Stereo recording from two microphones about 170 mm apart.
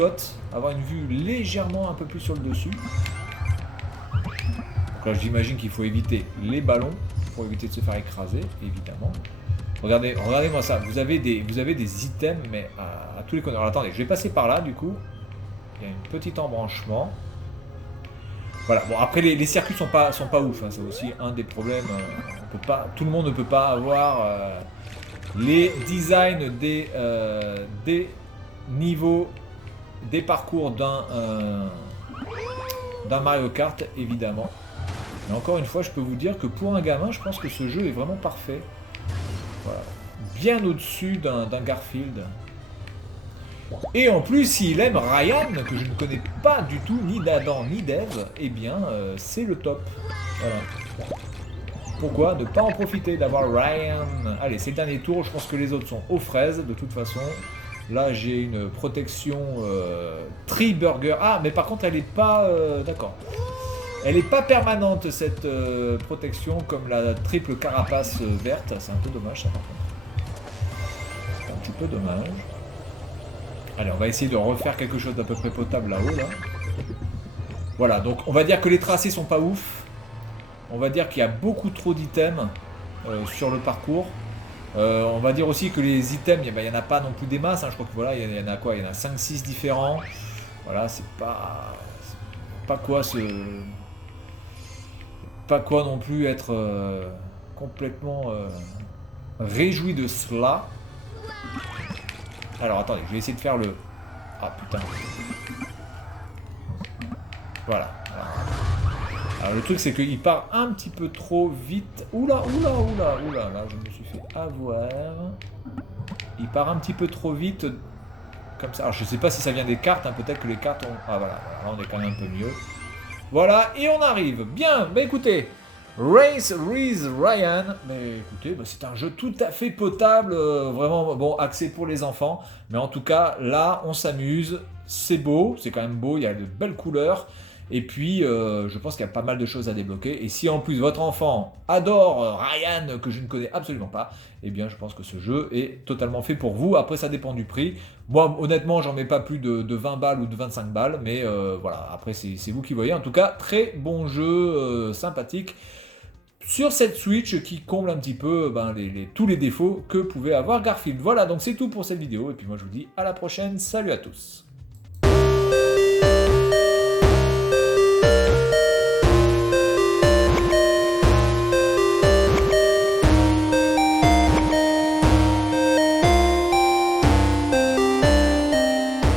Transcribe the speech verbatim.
avoir une vue légèrement un peu plus sur le dessus. Donc là j'imagine qu'il faut éviter les ballons pour éviter de se faire écraser, évidemment. Regardez, regardez-moi ça, vous avez des, vous avez des items mais à, à tous les coins. Alors attendez, je vais passer par là du coup. Il y a un petit embranchement. Voilà, bon après les, les circuits sont pas, sont pas ouf, hein. C'est aussi un des problèmes. On peut pas, tout le monde ne peut pas avoir euh, les designs des, euh, des niveaux, des parcours d'un euh, d'un Mario Kart évidemment. Mais encore une fois, je peux vous dire que pour un gamin, je pense que ce jeu est vraiment parfait. Voilà. Bien au-dessus d'un d'un Garfield. Et en plus, s'il aime Ryan, que je ne connais pas du tout, ni d'Adam ni d'Eve, eh bien, euh, c'est le top. Voilà. Pourquoi ne pas en profiter d'avoir Ryan? Allez, c'est le dernier tour, je pense que les autres sont aux fraises, de toute façon. Là, j'ai une protection euh, Tree Burger. Ah, mais par contre, elle n'est pas... Euh, D'accord. Elle n'est pas permanente, cette euh, protection, comme la triple carapace euh, verte. C'est un peu dommage, ça, par contre. C'est un petit peu dommage. Allez, on va essayer de refaire quelque chose d'à peu près potable là-haut, là. Voilà, donc on va dire que les tracés sont pas ouf. On va dire qu'il y a beaucoup trop d'items euh, sur le parcours. Euh, on va dire aussi que les items, il n'y en a pas non plus des masses. Hein. Je crois que voilà, il y en a quoi? Il y en a cinq six différents. Voilà, c'est pas... pas quoi ce... Pas quoi non plus être euh, complètement euh, réjoui de cela. Alors attendez, je vais essayer de faire le... Ah putain. Voilà. Alors le truc c'est qu'il part un petit peu trop vite. Oula, oula, oula, oula, là je me suis fait avoir. Il part un petit peu trop vite. Comme ça. Alors je sais pas si ça vient des cartes, hein. Peut-être que les cartes ont... Ah voilà, là on est quand même un peu mieux. Voilà, et on arrive. Bien, bah écoutez, Race with Ryan. Mais écoutez, bah, c'est un jeu tout à fait potable, euh, vraiment bon, axé pour les enfants. Mais en tout cas, là, on s'amuse. C'est beau, c'est quand même beau, il y a de belles couleurs. Et puis, euh, je pense qu'il y a pas mal de choses à débloquer. Et si en plus votre enfant adore Ryan, que je ne connais absolument pas, eh bien je pense que ce jeu est totalement fait pour vous. Après, ça dépend du prix. Moi, honnêtement, j'en mets pas plus de, de vingt balles ou de vingt-cinq balles. Mais euh, voilà, après, c'est vous qui voyez. En tout cas, très bon jeu, euh, sympathique. Sur cette Switch qui comble un petit peu ben, les, les, tous les défauts que pouvait avoir Garfield. Voilà, donc c'est tout pour cette vidéo. Et puis moi, je vous dis à la prochaine. Salut à tous.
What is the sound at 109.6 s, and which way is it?
Speech, 45° right (ahead or behind).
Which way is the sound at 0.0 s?
45° right (ahead or behind).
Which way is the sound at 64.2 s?
45° right (ahead or behind).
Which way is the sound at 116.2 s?
40° right (ahead or behind).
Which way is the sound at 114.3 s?
40° right (ahead or behind).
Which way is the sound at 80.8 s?
40° right (ahead or behind).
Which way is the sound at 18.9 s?
45° right (ahead or behind).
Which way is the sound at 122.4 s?
Centre (ahead or behind).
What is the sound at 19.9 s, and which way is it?
Speech, 45° right (ahead or behind).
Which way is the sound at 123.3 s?
45° right (ahead or behind).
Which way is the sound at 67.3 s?
45° right (ahead or behind).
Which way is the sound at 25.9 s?
40° right (ahead or behind).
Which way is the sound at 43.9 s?
45° right (ahead or behind).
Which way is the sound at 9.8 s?
45° right (ahead or behind).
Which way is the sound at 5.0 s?
45° right (ahead or behind).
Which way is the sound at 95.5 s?
45° right (ahead or behind).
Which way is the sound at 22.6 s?
45° right (ahead or behind).